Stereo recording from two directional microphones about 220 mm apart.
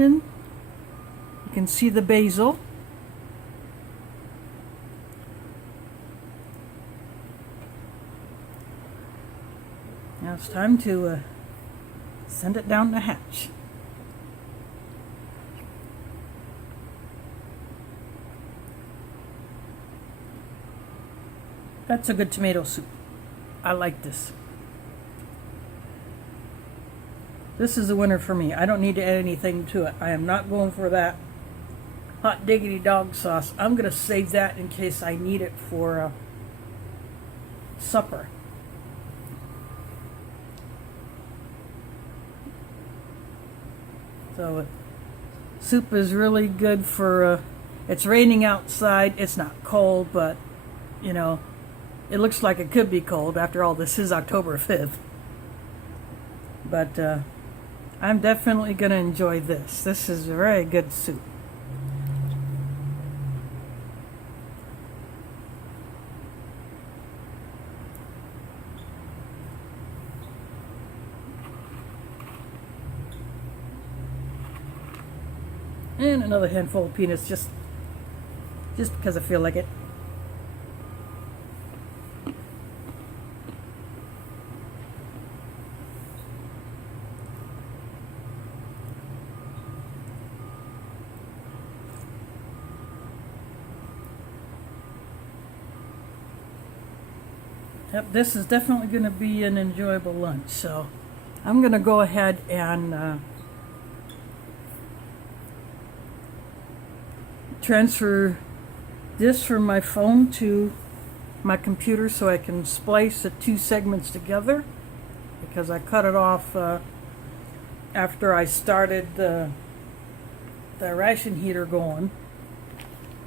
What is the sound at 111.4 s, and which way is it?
A woman's voice, 15° right (ahead or behind).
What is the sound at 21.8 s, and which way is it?
Speech, 15° right (ahead or behind).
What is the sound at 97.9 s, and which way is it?
Speech, 20° right (ahead or behind).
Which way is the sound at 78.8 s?
15° right (ahead or behind).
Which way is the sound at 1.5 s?
20° right (ahead or behind).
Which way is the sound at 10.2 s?
10° right (ahead or behind).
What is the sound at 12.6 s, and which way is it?
Speech, 15° right (ahead or behind).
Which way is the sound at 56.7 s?
10° right (ahead or behind).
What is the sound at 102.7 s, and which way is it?
A woman's voice, 15° right (ahead or behind).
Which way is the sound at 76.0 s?
20° right (ahead or behind).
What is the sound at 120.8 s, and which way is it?
A woman's voice, 15° right (ahead or behind).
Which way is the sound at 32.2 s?
15° right (ahead or behind).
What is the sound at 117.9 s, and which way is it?
A woman's voice, 15° right (ahead or behind).